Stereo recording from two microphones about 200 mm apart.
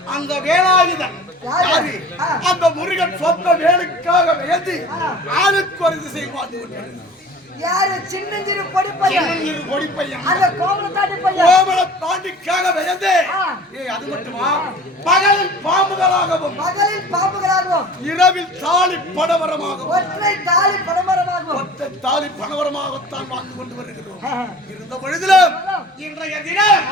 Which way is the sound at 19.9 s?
15° right (ahead or behind).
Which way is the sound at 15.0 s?
Centre (ahead or behind).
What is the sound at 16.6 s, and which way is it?
Speech, 15° right (ahead or behind).